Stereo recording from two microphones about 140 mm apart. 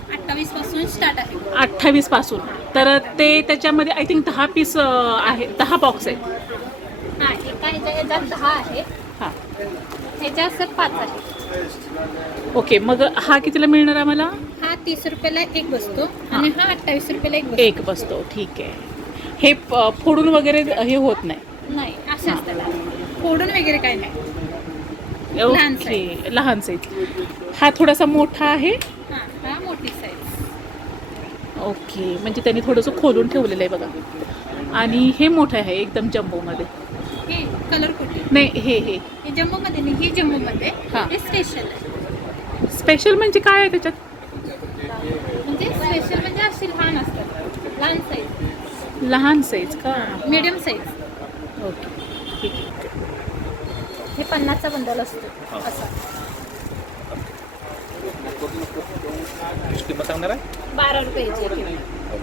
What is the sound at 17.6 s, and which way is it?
A woman's voice, centre (ahead or behind).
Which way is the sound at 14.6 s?
90° left.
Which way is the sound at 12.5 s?
Centre (ahead or behind).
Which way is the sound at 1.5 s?
5° right (ahead or behind).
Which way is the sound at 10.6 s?
10° left (ahead or behind).